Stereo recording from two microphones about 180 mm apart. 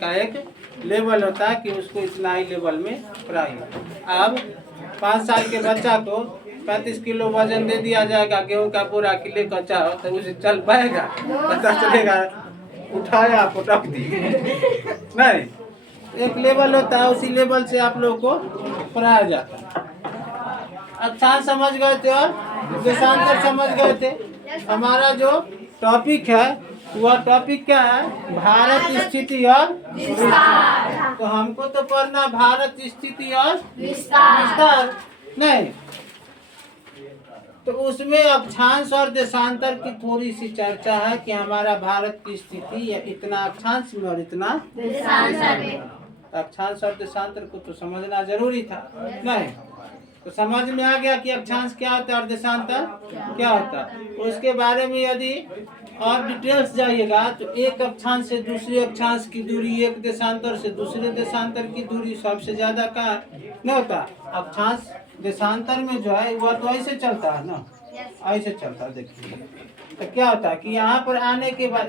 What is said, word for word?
का एक लेवल होता है कि उसको इतना ही लेवल में पढ़ाई। अब पाँच साल के बच्चा को पैंतीस किलो वजन दे दिया जाएगा गेहूं का बोरा कि लेकर चाहो तो उसे चल पाएगा? पता चलेगा उठाया पटक दी नहीं। एक लेवल होता है, उसी लेवल से आप लोग को पढ़ाया जाता है। अच्छा समझ गए थे और देशांतर समझ गए थे। हमारा जो टॉपिक है वह टॉपिक क्या है? भारत स्थिति और विस्तार। तो हमको तो पढ़ना भारत स्थिति और विस्तार नहीं, तो उसमें अक्षांश और देशांतर की थोड़ी सी चर्चा है कि हमारा भारत की स्थिति इतना अक्षांश में और इतना देशांतर में। अक्षांश और देशांतर को तो समझना जरूरी था नहीं, तो समझ में आ गया कि अक्षांश क्या होता है और देशांतर क्या होता है। उसके बारे में यदि और डिटेल्स जाइएगा तो एक अक्षांश से दूसरे अक्षांश की दूरी, एक देशांतर से दूसरे देशांतर की दूरी सबसे ज्यादा का नहीं होता। अक्षांश देशांतर में जो है वह तो ऐसे चलता है ना, ऐसे चलता है। देखिए तो क्या होता है कि यहाँ पर आने के बाद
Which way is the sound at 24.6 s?
30° left (ahead or behind).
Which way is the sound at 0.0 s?
5° left (ahead or behind).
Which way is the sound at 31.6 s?
15° left (ahead or behind).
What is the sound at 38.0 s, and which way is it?
A man's voice, 35° left (ahead or behind).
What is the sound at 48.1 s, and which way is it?
Speech, 35° left (ahead or behind).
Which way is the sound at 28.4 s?
50° right (ahead or behind).